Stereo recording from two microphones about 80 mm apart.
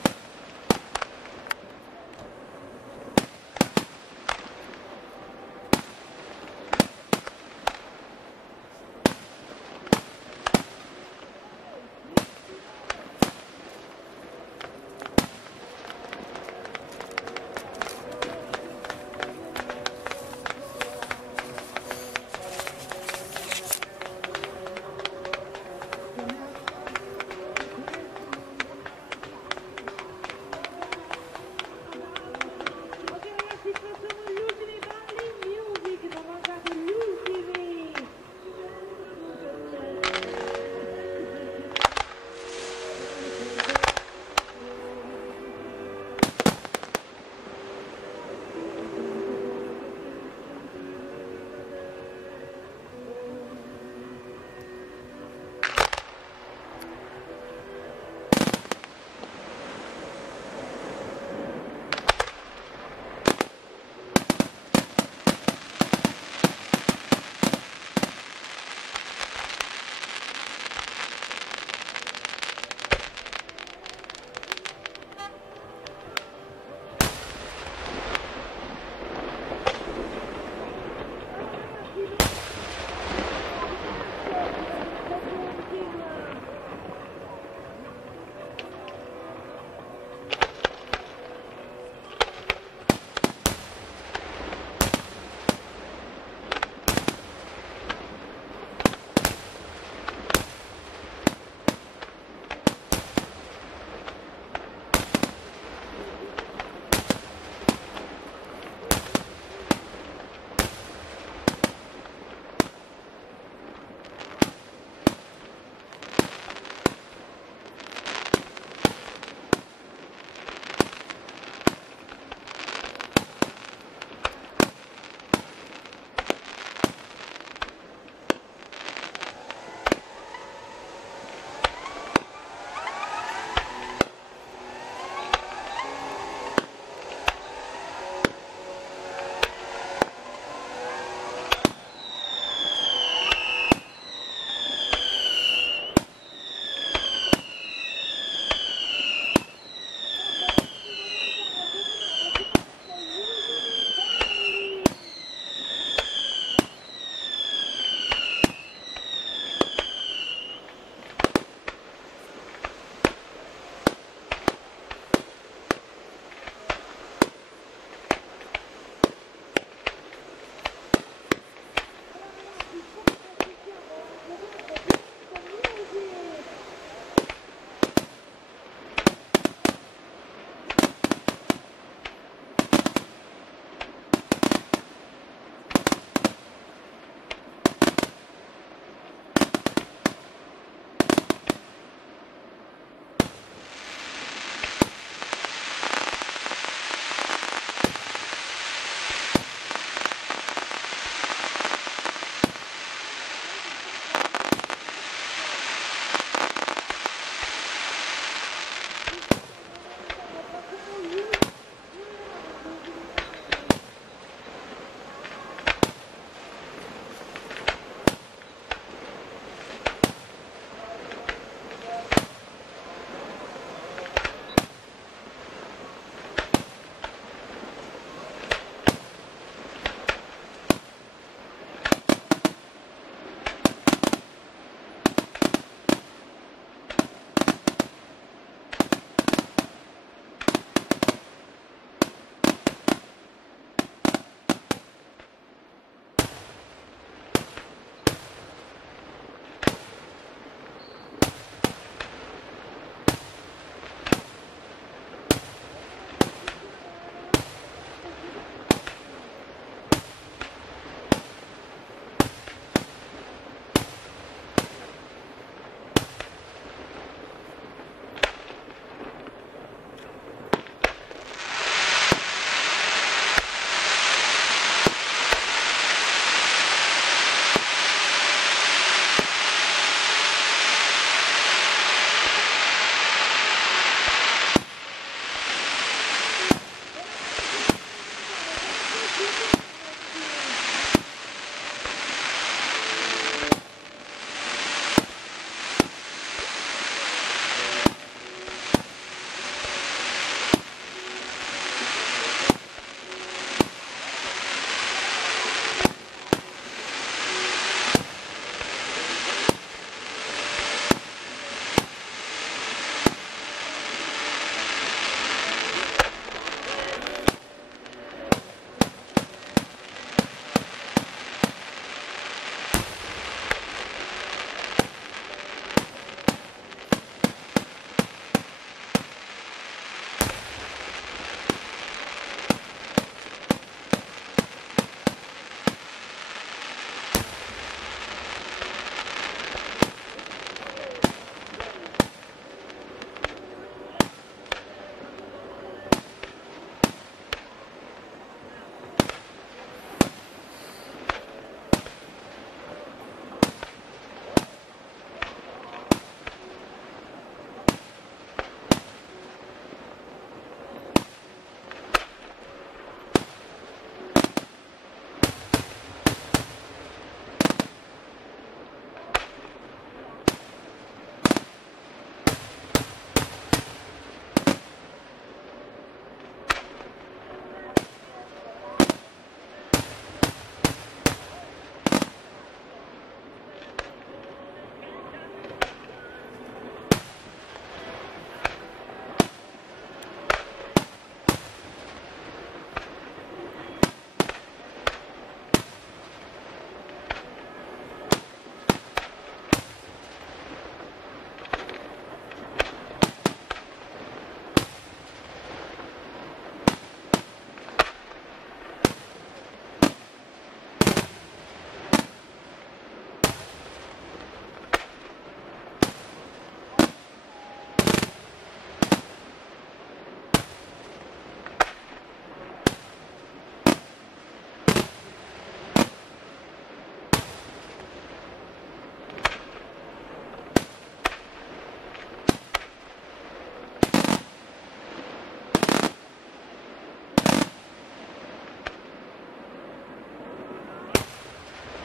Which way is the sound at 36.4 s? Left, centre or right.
Centre.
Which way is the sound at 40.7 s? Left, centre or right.
Right.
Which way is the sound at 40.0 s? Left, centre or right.
Centre.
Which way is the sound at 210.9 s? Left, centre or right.
Centre.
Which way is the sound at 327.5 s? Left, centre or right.
Centre.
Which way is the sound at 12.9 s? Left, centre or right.
Centre.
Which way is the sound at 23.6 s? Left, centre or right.
Centre.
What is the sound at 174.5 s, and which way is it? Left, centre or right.
Fireworks, centre.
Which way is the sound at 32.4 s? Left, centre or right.
Centre.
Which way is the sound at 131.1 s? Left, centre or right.
Centre.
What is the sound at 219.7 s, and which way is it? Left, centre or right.
Fireworks, centre.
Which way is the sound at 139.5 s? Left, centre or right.
Centre.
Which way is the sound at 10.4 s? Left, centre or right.
Centre.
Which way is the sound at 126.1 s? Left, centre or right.
Centre.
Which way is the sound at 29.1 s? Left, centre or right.
Centre.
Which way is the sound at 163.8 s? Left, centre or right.
Centre.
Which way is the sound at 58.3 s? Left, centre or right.
Centre.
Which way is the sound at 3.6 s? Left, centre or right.
Centre.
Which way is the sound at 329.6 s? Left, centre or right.
Centre.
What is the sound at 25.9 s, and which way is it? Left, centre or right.
Run, centre.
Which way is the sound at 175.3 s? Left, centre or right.
Centre.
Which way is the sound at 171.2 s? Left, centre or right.
Centre.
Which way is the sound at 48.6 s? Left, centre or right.
Centre.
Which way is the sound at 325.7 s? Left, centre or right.
Centre.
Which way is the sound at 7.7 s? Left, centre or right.
Centre.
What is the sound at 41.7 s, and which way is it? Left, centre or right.
Music, centre.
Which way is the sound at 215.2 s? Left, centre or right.
Centre.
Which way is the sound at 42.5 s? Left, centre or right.
Centre.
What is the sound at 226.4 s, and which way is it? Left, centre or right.
Fireworks, centre.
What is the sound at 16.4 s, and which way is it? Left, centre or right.
Run, centre.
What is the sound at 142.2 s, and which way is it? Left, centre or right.
Fireworks, centre.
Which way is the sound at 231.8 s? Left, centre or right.
Centre.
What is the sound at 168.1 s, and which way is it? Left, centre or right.
Fireworks, centre.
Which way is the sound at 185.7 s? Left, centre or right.
Centre.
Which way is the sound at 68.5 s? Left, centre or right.
Centre.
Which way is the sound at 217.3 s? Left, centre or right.
Centre.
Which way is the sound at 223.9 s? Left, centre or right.
Centre.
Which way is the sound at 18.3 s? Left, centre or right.
Centre.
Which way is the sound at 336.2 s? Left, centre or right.
Centre.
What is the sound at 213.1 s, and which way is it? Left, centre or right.
Fireworks, centre.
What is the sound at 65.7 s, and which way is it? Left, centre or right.
Firecracker, centre.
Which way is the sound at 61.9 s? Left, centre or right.
Centre.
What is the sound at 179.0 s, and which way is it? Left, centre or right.
Fireworks, centre.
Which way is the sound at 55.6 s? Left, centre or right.
Centre.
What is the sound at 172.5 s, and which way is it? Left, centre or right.
Fireworks, centre.